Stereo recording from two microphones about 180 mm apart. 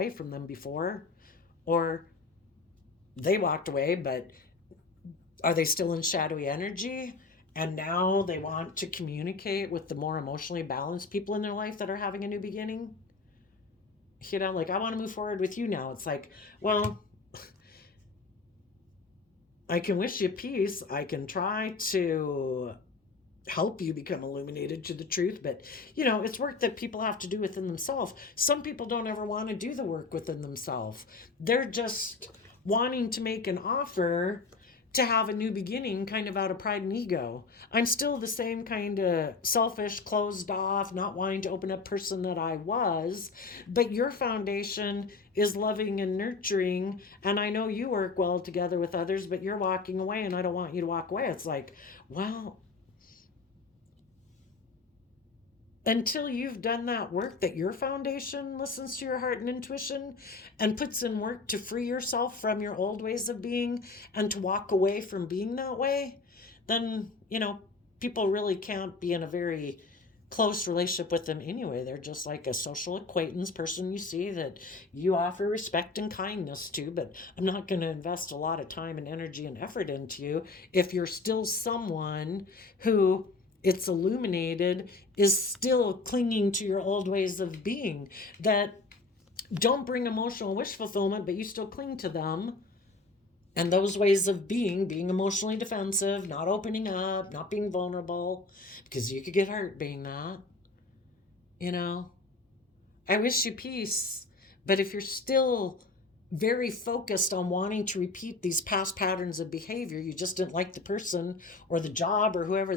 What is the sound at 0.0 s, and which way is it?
Speech, 55° left (ahead or behind).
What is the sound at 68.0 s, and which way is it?
Speech, 50° left (ahead or behind).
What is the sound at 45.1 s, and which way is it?
Speech, 55° left (ahead or behind).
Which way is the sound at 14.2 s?
50° left (ahead or behind).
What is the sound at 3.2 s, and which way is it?
Speech, 55° left (ahead or behind).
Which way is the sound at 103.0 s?
55° left (ahead or behind).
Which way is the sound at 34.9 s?
60° left (ahead or behind).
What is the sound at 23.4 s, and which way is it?
A woman's voice, 55° left (ahead or behind).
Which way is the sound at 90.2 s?
50° left (ahead or behind).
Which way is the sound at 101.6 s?
55° left (ahead or behind).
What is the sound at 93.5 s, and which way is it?
Speech, 45° left (ahead or behind).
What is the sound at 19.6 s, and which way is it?
Speech, 55° left (ahead or behind).